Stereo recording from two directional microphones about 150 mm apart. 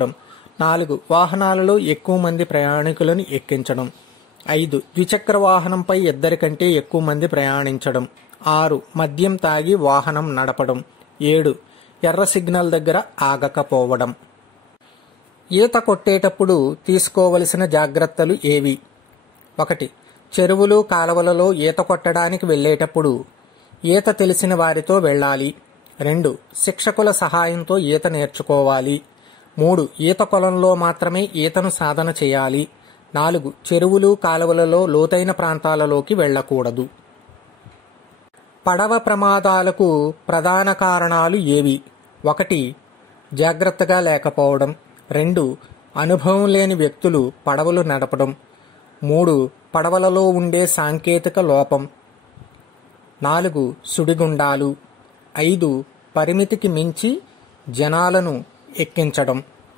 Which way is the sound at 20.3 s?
25° left (ahead or behind).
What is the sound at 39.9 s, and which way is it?
Speech, 30° left (ahead or behind).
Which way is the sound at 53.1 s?
30° left (ahead or behind).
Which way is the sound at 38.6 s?
30° left (ahead or behind).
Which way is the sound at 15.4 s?
25° left (ahead or behind).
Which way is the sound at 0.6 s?
35° left (ahead or behind).